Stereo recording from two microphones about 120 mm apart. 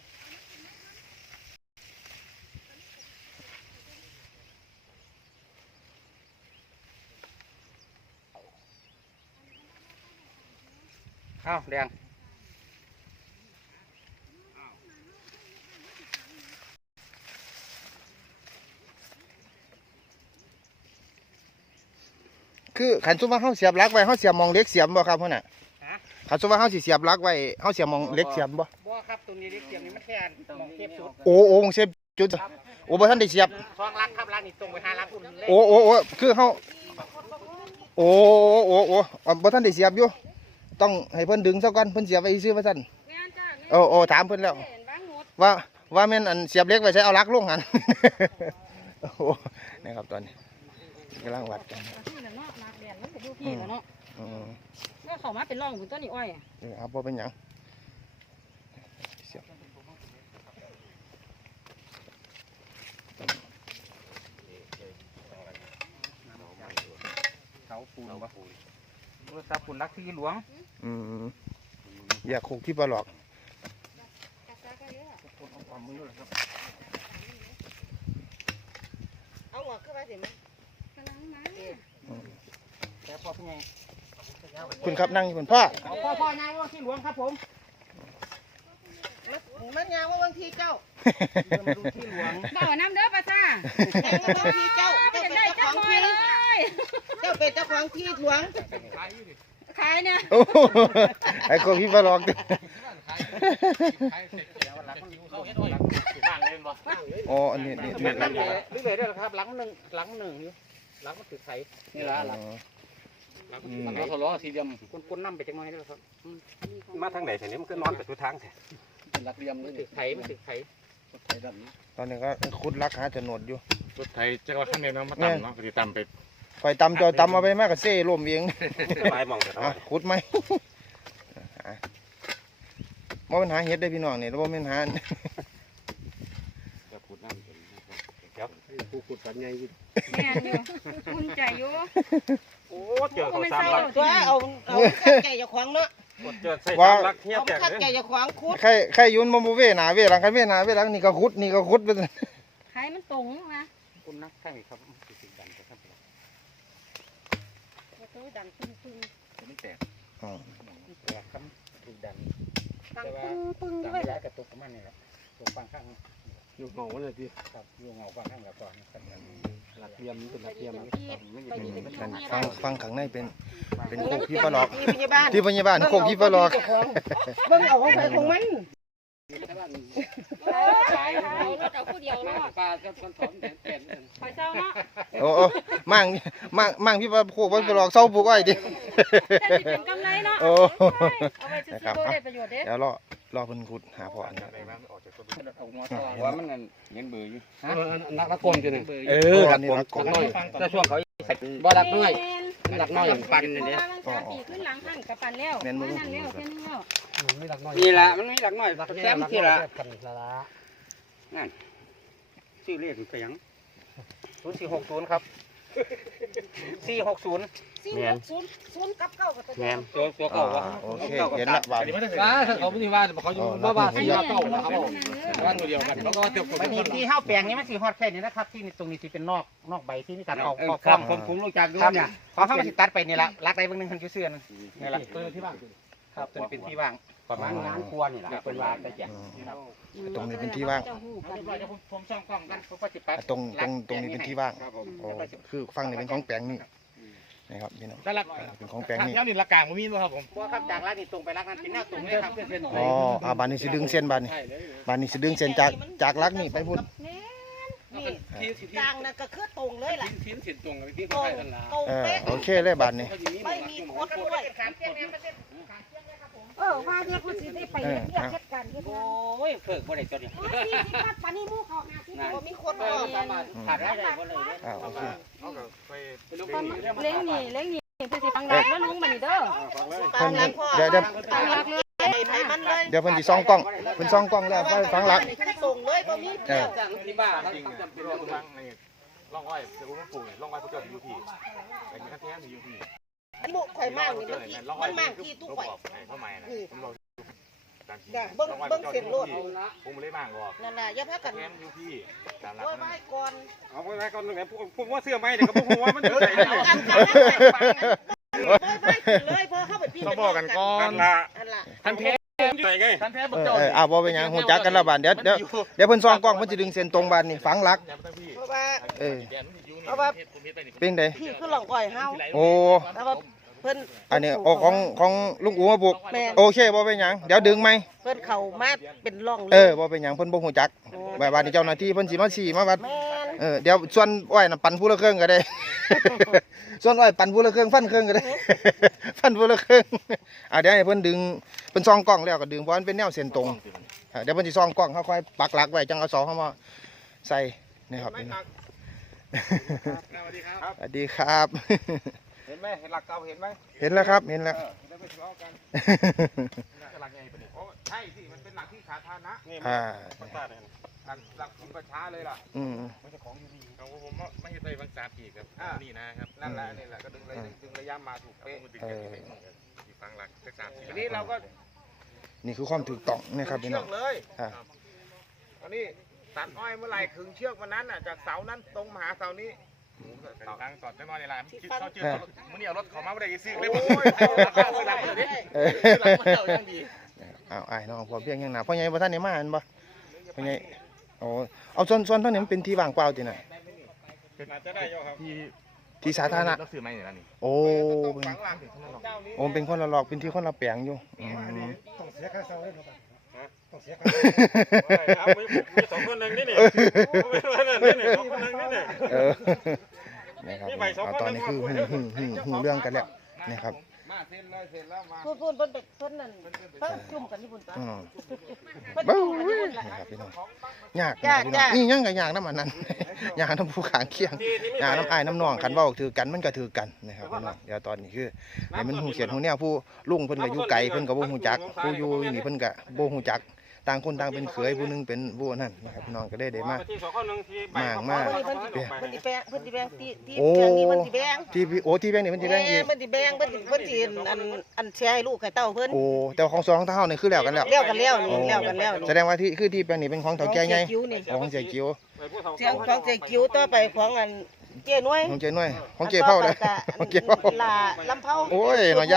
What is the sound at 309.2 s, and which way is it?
Speech, 80° left.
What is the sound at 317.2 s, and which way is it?
Speech, 25° left (ahead or behind).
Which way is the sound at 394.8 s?
70° left (ahead or behind).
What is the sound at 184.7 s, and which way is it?
Speech, 30° left (ahead or behind).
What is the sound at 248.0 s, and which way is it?
Speech, 15° right (ahead or behind).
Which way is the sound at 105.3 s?
50° right (ahead or behind).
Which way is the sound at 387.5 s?
5° left (ahead or behind).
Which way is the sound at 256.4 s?
40° left (ahead or behind).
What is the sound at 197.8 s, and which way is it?
Speech, 90° right.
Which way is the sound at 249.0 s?
35° right (ahead or behind).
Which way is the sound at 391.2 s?
15° left (ahead or behind).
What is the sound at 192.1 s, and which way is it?
Speech, 90° left.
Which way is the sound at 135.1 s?
15° left (ahead or behind).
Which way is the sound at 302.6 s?
60° left (ahead or behind).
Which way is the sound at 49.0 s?
30° left (ahead or behind).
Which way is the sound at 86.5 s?
35° left (ahead or behind).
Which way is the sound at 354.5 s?
35° left (ahead or behind).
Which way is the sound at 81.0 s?
90° left.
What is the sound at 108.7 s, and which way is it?
Speech, 30° left (ahead or behind).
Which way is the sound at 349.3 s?
20° left (ahead or behind).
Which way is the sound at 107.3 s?
5° left (ahead or behind).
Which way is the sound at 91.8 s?
10° left (ahead or behind).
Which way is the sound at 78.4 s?
70° left (ahead or behind).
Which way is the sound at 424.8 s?
10° left (ahead or behind).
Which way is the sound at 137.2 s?
45° left (ahead or behind).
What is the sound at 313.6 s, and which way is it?
Speech, 15° left (ahead or behind).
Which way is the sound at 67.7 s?
15° right (ahead or behind).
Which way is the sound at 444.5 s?
15° left (ahead or behind).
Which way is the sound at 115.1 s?
45° left (ahead or behind).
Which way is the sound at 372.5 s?
5° left (ahead or behind).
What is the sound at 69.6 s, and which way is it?
Speech, 25° right (ahead or behind).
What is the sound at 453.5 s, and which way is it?
Speech, 90° left.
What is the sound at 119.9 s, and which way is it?
Speech, 55° left (ahead or behind).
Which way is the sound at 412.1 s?
30° right (ahead or behind).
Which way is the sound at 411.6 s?
15° right (ahead or behind).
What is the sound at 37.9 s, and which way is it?
Speech, centre (ahead or behind).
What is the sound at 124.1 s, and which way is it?
Speech, 60° right (ahead or behind).